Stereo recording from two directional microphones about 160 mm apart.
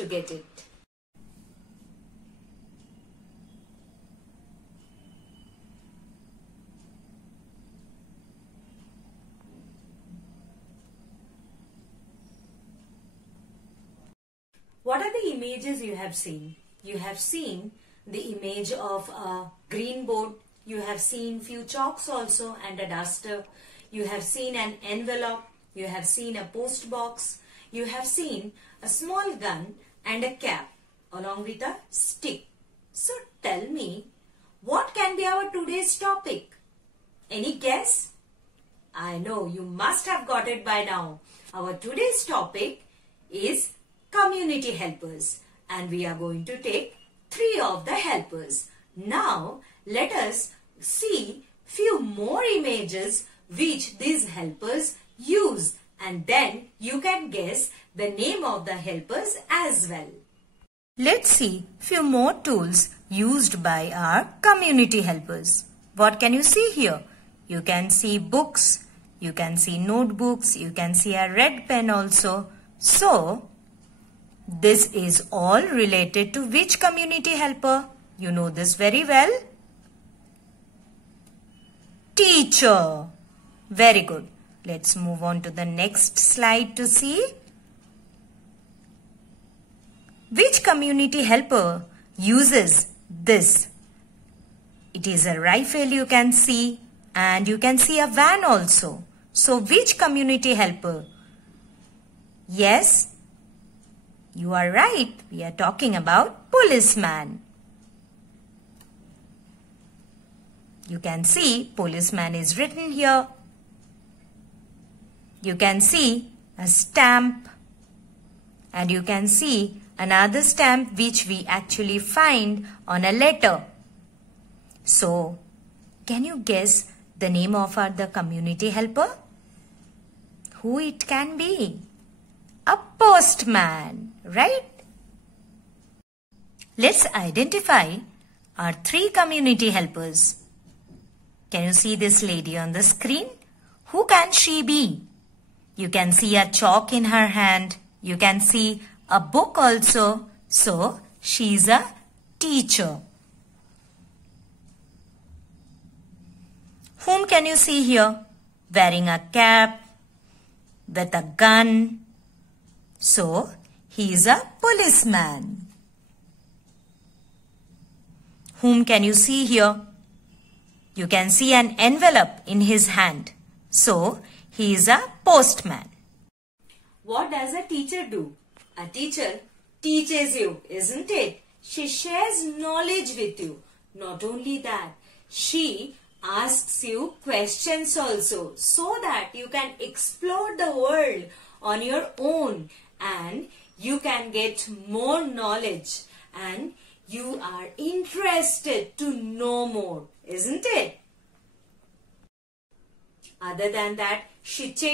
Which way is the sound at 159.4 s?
10° right (ahead or behind).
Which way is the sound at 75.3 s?
10° right (ahead or behind).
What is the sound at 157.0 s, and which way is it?
A woman's voice, 5° right (ahead or behind).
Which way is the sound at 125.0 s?
15° right (ahead or behind).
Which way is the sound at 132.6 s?
10° right (ahead or behind).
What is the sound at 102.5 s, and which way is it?
Speech, 10° right (ahead or behind).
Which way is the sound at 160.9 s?
5° right (ahead or behind).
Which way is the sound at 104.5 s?
15° right (ahead or behind).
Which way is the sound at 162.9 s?
Centre (ahead or behind).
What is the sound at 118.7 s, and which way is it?
A woman's voice, 10° right (ahead or behind).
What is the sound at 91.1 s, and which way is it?
A woman's voice, 10° right (ahead or behind).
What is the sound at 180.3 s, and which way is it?
A woman's voice, centre (ahead or behind).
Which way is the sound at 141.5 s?
5° right (ahead or behind).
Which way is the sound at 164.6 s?
20° left (ahead or behind).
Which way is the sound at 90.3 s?
10° right (ahead or behind).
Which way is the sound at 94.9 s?
10° right (ahead or behind).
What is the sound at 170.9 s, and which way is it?
A woman's voice, centre (ahead or behind).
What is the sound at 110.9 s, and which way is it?
Speech, 10° right (ahead or behind).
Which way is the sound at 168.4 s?
Centre (ahead or behind).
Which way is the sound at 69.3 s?
15° right (ahead or behind).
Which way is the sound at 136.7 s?
5° right (ahead or behind).